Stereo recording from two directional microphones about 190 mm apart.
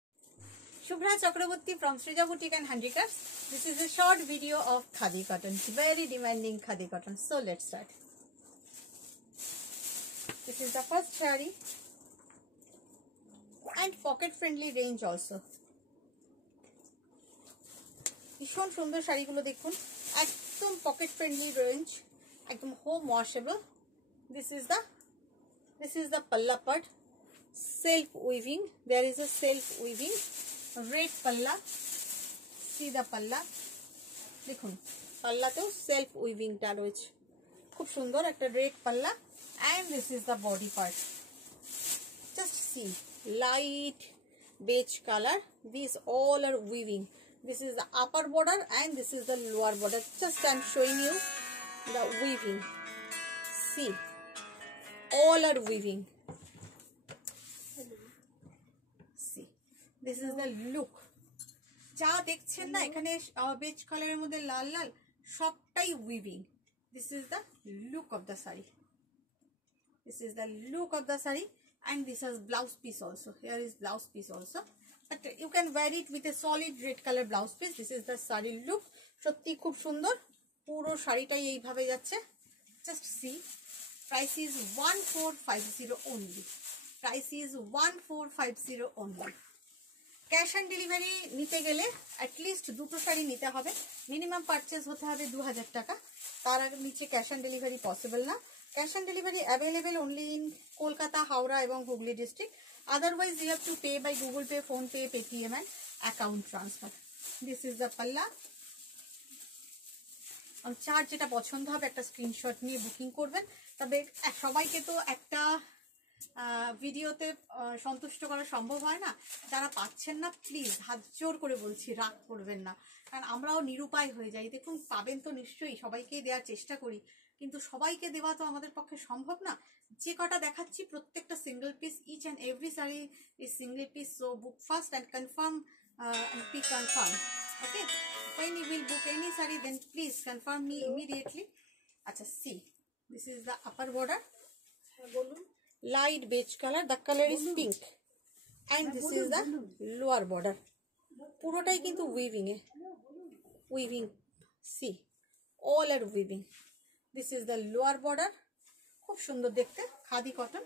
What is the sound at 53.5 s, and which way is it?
Music, 30° right (ahead or behind).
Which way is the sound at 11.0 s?
20° right (ahead or behind).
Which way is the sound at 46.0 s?
30° right (ahead or behind).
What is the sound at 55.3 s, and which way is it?
A woman's voice, 30° right (ahead or behind).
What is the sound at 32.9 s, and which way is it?
Speech, 20° right (ahead or behind).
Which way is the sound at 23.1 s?
25° right (ahead or behind).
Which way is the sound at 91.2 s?
20° right (ahead or behind).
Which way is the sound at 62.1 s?
15° right (ahead or behind).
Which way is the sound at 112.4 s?
25° right (ahead or behind).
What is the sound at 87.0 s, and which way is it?
A woman's voice, 15° right (ahead or behind).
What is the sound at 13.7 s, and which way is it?
Speech, 20° right (ahead or behind).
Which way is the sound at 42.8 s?
20° right (ahead or behind).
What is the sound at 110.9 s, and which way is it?
Speech, 20° right (ahead or behind).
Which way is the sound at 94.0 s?
15° right (ahead or behind).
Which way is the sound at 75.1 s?
15° right (ahead or behind).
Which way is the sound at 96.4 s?
20° right (ahead or behind).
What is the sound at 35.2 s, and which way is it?
Speech, 25° right (ahead or behind).